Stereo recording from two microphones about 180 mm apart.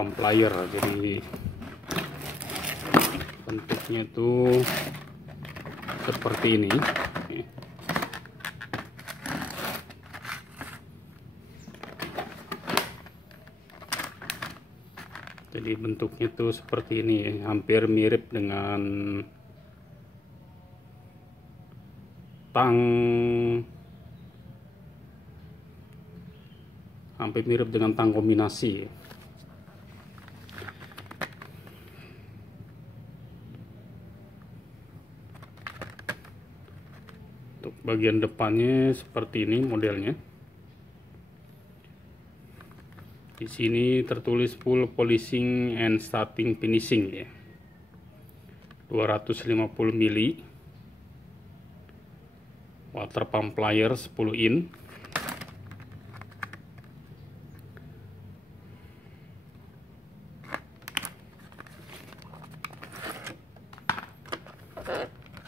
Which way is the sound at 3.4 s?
15° left (ahead or behind).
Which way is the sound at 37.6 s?
10° left (ahead or behind).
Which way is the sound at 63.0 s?
15° right (ahead or behind).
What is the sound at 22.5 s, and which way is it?
Mantra, 10° left (ahead or behind).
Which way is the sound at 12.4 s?
5° left (ahead or behind).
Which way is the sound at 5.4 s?
5° right (ahead or behind).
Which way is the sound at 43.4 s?
10° left (ahead or behind).